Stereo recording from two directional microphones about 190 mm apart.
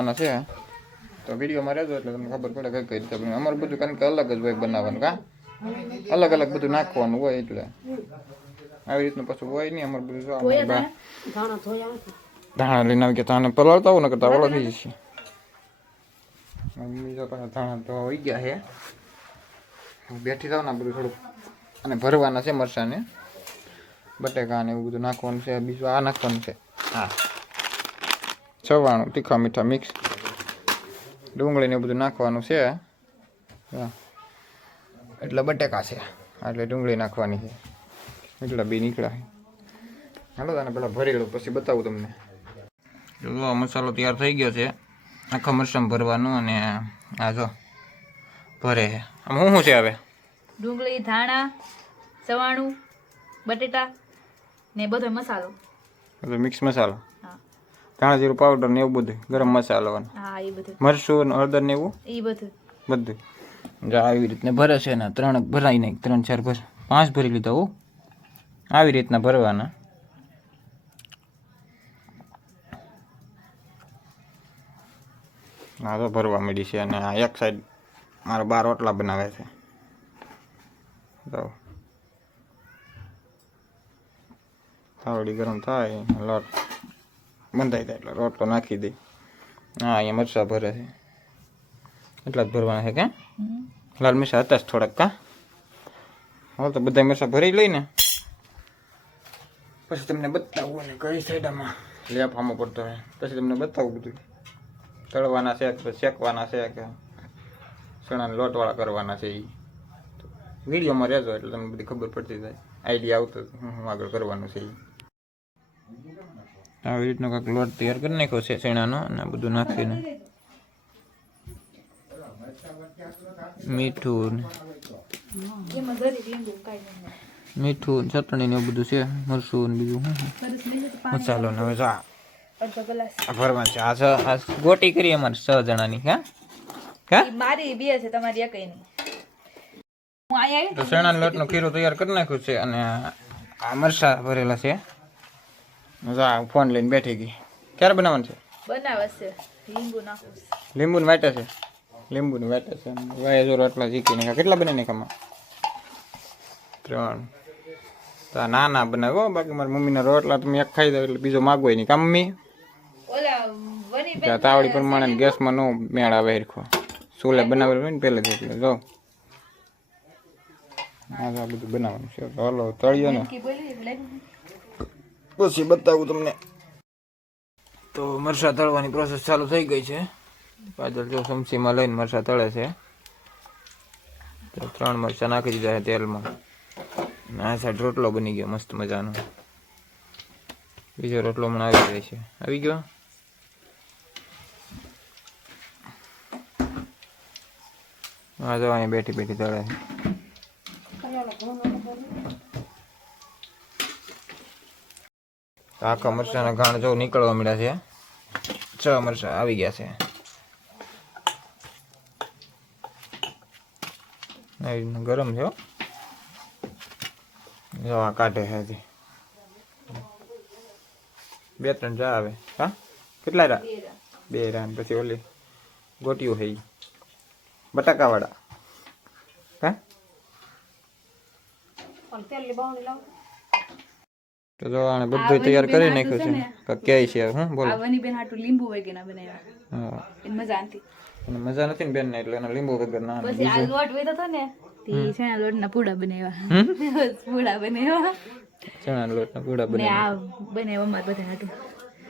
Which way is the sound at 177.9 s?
10° left (ahead or behind).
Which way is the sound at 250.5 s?
50° right (ahead or behind).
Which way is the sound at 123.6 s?
10° left (ahead or behind).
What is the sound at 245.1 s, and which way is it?
Speech, 45° right (ahead or behind).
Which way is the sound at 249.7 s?
35° right (ahead or behind).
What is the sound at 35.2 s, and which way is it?
Speech, centre (ahead or behind).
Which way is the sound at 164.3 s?
10° left (ahead or behind).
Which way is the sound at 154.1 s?
15° right (ahead or behind).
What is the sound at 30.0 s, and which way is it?
Typewriter, 10° right (ahead or behind).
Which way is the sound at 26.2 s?
30° right (ahead or behind).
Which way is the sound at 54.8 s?
5° right (ahead or behind).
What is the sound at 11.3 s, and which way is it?
Speech, 20° left (ahead or behind).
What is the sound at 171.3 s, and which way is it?
Speech, 5° left (ahead or behind).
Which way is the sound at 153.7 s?
5° left (ahead or behind).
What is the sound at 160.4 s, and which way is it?
Speech, 5° left (ahead or behind).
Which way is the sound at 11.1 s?
Centre (ahead or behind).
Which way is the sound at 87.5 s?
5° left (ahead or behind).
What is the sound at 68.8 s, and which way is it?
Speech, 10° left (ahead or behind).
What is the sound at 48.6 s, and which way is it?
A man's voice, 5° left (ahead or behind).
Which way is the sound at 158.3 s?
5° left (ahead or behind).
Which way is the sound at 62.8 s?
10° left (ahead or behind).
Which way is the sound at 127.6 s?
10° left (ahead or behind).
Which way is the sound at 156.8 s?
10° left (ahead or behind).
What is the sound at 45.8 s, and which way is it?
A man's voice, 5° left (ahead or behind).